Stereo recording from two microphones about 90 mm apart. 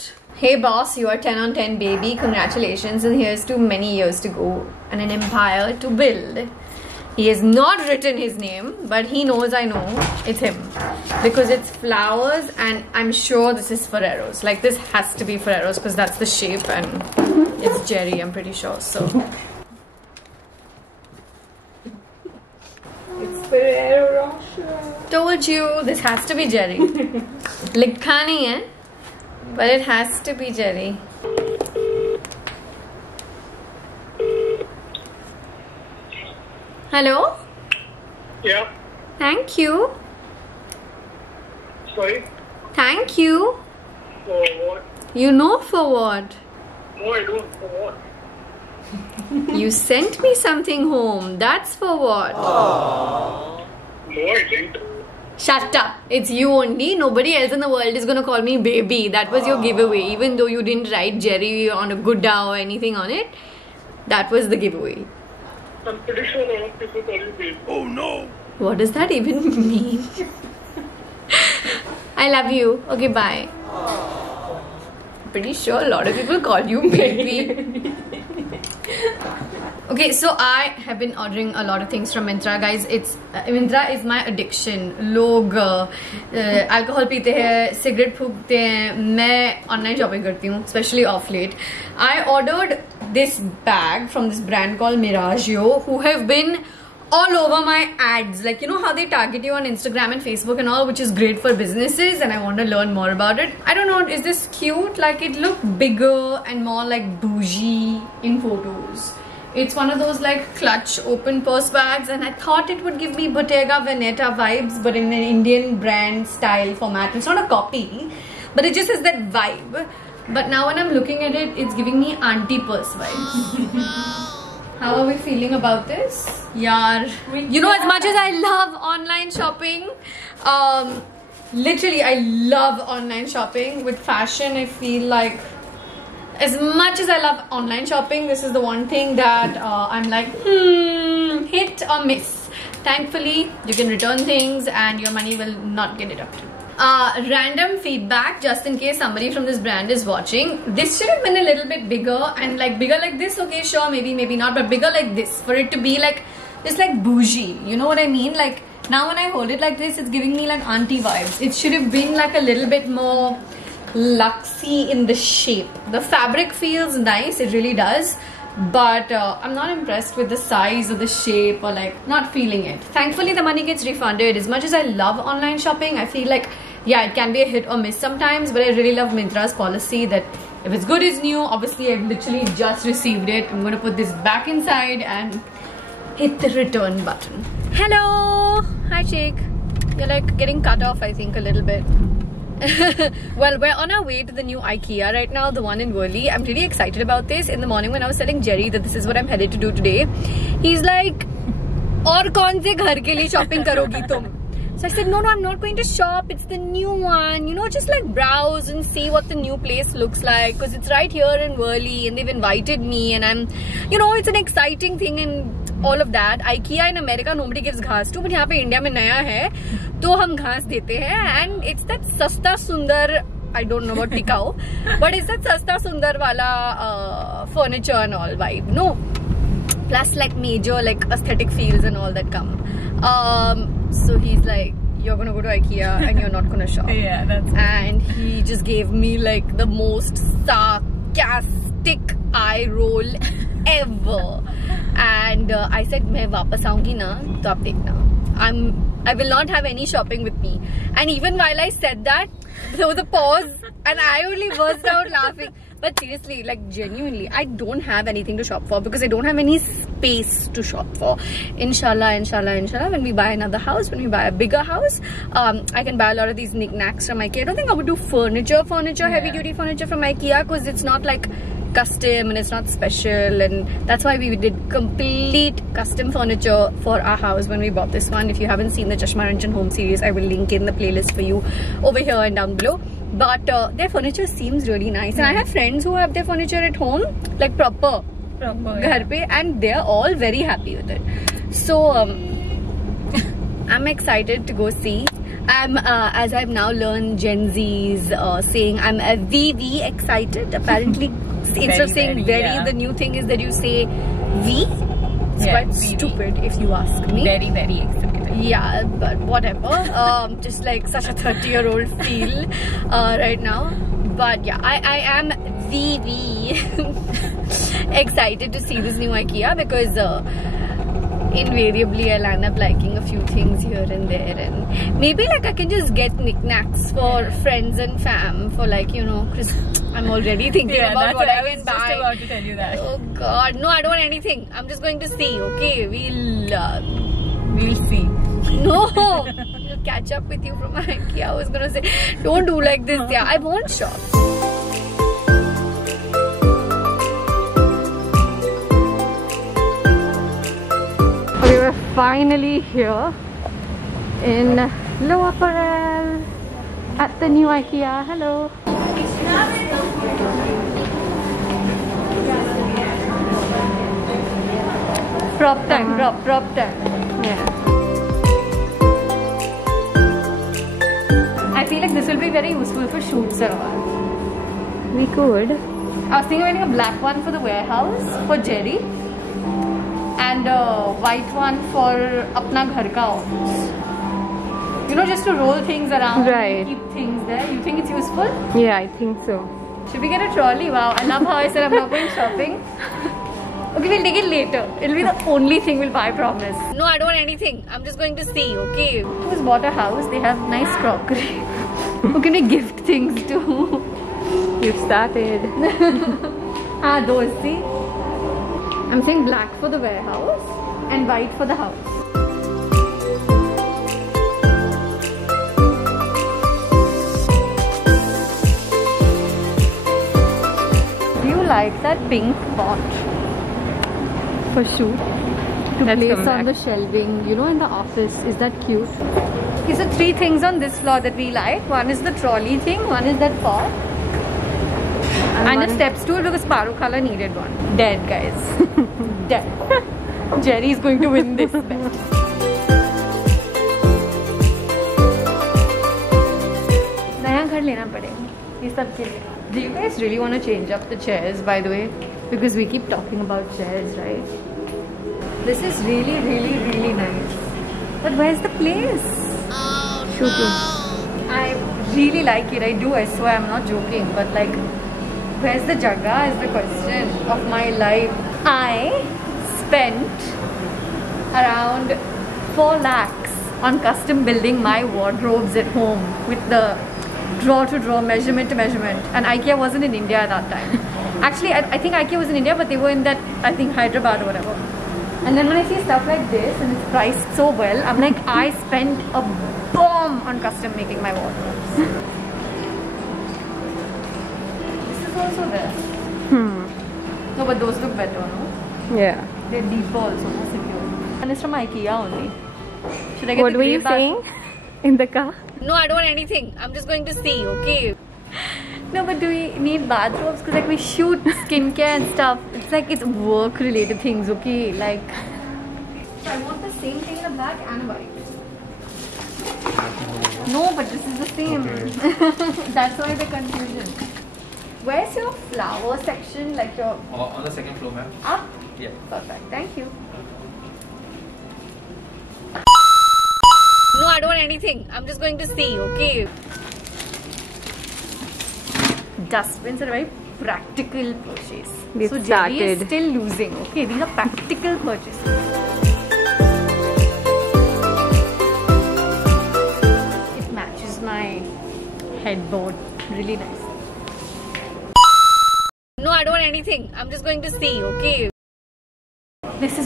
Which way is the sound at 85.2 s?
15° right (ahead or behind).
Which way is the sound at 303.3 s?
20° left (ahead or behind).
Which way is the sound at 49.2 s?
15° right (ahead or behind).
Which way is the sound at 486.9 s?
15° right (ahead or behind).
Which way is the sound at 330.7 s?
25° right (ahead or behind).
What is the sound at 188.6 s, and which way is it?
Speech, 20° left (ahead or behind).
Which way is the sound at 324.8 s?
20° left (ahead or behind).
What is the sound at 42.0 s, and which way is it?
Speech, 25° left (ahead or behind).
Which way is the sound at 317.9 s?
20° left (ahead or behind).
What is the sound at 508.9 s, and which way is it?
A woman's voice, 15° right (ahead or behind).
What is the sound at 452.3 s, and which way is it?
A woman's voice, 20° left (ahead or behind).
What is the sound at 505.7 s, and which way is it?
Speech, 25° left (ahead or behind).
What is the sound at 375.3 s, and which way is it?
Speech, 30° right (ahead or behind).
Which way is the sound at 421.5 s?
10° left (ahead or behind).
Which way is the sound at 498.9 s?
20° right (ahead or behind).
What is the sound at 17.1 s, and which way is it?
Speech, 20° left (ahead or behind).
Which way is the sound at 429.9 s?
15° left (ahead or behind).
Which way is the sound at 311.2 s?
20° left (ahead or behind).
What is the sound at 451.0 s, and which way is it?
Speech, 10° left (ahead or behind).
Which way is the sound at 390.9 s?
15° right (ahead or behind).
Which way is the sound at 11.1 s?
20° right (ahead or behind).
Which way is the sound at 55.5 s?
15° right (ahead or behind).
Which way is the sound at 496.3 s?
25° right (ahead or behind).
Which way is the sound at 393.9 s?
Centre (ahead or behind).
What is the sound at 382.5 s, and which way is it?
A woman's voice, 15° left (ahead or behind).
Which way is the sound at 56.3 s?
5° right (ahead or behind).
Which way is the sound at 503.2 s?
20° right (ahead or behind).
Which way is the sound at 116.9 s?
15° right (ahead or behind).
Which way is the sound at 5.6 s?
15° left (ahead or behind).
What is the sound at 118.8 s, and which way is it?
A woman's voice, 15° right (ahead or behind).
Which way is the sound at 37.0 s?
20° right (ahead or behind).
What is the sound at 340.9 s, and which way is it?
A woman's voice, 20° left (ahead or behind).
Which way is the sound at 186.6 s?
15° right (ahead or behind).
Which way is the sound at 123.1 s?
Centre (ahead or behind).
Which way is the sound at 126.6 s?
5° right (ahead or behind).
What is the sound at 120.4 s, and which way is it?
A woman's voice, 15° right (ahead or behind).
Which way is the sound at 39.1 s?
10° right (ahead or behind).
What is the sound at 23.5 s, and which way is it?
Music, 20° right (ahead or behind).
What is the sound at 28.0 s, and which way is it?
A woman's voice, 5° right (ahead or behind).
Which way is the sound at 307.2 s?
25° right (ahead or behind).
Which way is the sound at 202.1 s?
20° left (ahead or behind).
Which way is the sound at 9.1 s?
15° right (ahead or behind).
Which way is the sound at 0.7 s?
20° right (ahead or behind).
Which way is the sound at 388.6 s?
15° right (ahead or behind).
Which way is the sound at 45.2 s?
10° right (ahead or behind).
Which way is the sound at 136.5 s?
15° left (ahead or behind).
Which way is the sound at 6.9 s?
15° left (ahead or behind).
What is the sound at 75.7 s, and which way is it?
A woman's voice, 15° right (ahead or behind).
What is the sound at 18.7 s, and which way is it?
Speech, 20° right (ahead or behind).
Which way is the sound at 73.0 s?
5° left (ahead or behind).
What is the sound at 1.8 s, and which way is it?
A woman's voice, 15° right (ahead or behind).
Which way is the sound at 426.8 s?
25° right (ahead or behind).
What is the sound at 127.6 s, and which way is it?
A woman's voice, 15° right (ahead or behind).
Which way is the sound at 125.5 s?
20° right (ahead or behind).